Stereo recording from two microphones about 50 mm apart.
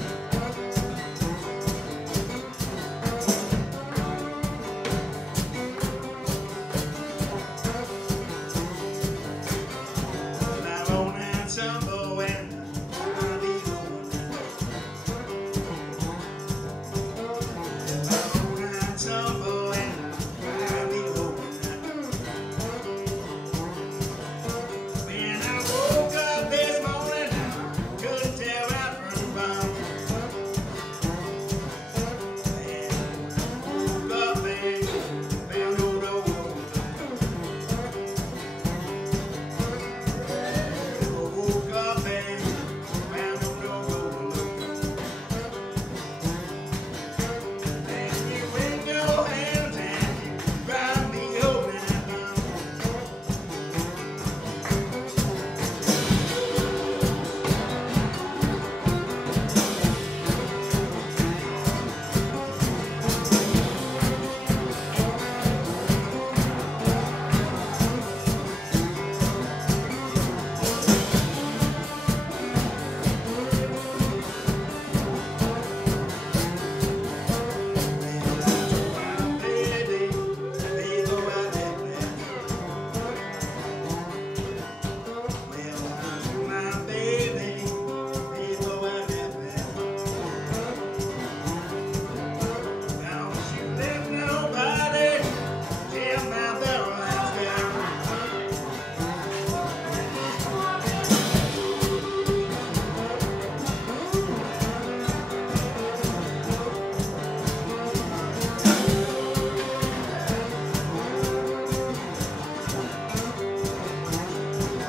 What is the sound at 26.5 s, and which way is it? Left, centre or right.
Music, centre.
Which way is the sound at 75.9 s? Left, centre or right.
Centre.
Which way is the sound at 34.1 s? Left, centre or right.
Centre.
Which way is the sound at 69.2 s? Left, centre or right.
Centre.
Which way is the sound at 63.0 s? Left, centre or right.
Centre.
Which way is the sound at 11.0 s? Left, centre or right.
Centre.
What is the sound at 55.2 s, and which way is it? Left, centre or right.
Music, centre.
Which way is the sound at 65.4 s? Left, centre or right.
Centre.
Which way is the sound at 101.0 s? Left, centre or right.
Centre.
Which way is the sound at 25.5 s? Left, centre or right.
Centre.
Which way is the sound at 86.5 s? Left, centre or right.
Centre.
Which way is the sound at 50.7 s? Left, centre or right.
Centre.